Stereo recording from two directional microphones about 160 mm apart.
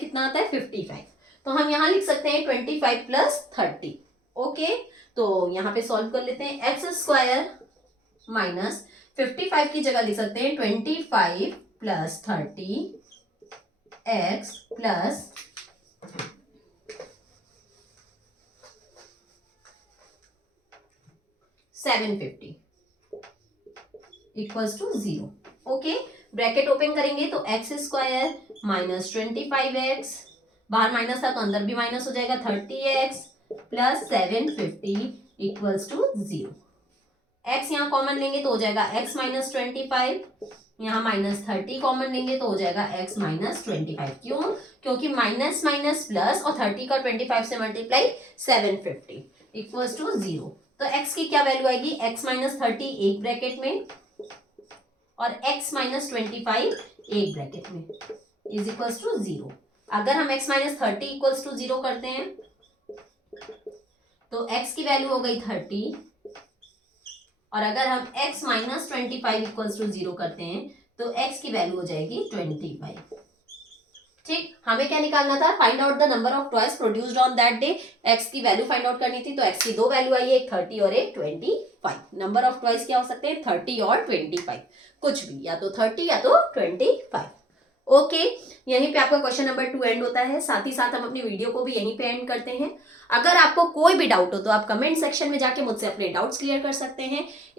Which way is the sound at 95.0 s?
20° right (ahead or behind).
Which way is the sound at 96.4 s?
35° right (ahead or behind).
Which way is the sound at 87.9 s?
10° left (ahead or behind).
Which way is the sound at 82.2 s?
35° right (ahead or behind).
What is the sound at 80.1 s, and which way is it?
A woman's voice, 10° right (ahead or behind).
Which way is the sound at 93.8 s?
Centre (ahead or behind).